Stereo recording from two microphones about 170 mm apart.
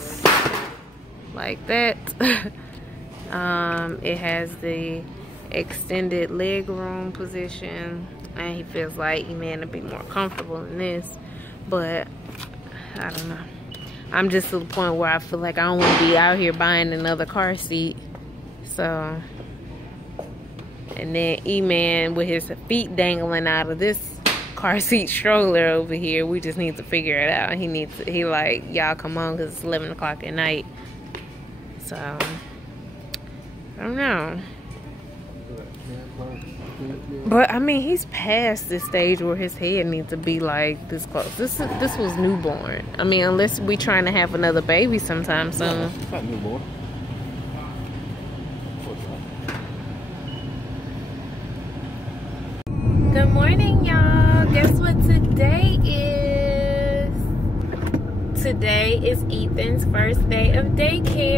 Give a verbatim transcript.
like that. um, it has the extended leg room position, and he feels like he may be more comfortable in this, but I don't know. I'm just to the point where I feel like I don't want to be out here buying another car seat. So, and then E-Man with his feet dangling out of this car seat stroller over here, we just need to figure it out. He needs to, he like, y'all come on, because it's eleven o'clock at night. So, I don't know. But I mean, he's past this stage where his head needs to be like this close. This this was newborn. I mean, unless we trying to have another baby sometime soon. No, it's not newborn. Good morning, y'all. Guess what today is? Today is Ethan's first day of daycare.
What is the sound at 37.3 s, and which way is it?
Speech, 10° left (ahead or behind).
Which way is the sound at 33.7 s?
Centre (ahead or behind).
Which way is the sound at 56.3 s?
5° right (ahead or behind).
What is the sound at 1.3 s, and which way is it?
Speech, 5° left (ahead or behind).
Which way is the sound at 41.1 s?
20° left (ahead or behind).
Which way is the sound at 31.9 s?
5° right (ahead or behind).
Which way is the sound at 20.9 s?
10° left (ahead or behind).